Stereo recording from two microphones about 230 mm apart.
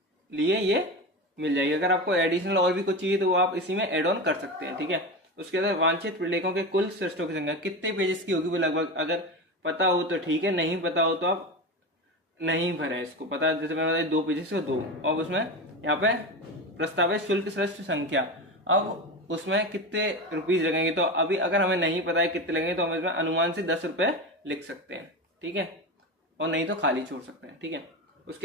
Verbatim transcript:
लिए ये मिल जाएगी। अगर आपको एडिशनल और भी कुछ चाहिए तो वो आप इसी में एड ऑन कर सकते हैं, ठीक है। उसके अंदर वांछित प्रलेखों के कुल पृष्ठों की संख्या कितने पेजेस की होगी वो लगभग अगर पता हो तो ठीक है, नहीं पता हो तो आप नहीं भरें इसको। पता जैसे मैंने बताया दो पेजेस को दो, और उसमें यहाँ पे प्रस्तावित शुल्क श्रेष्ठ संख्या, अब उसमें कितने रुपीज लगेंगे, तो अभी अगर हमें नहीं पता है कितने लगेंगे तो हम इसमें अनुमान से दस रुपए लिख सकते हैं, ठीक है, और नहीं तो खाली छोड़ सकते हैं, ठीक है।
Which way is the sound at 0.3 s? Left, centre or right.
Right.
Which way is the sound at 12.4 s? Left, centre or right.
Right.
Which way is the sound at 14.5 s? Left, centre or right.
Right.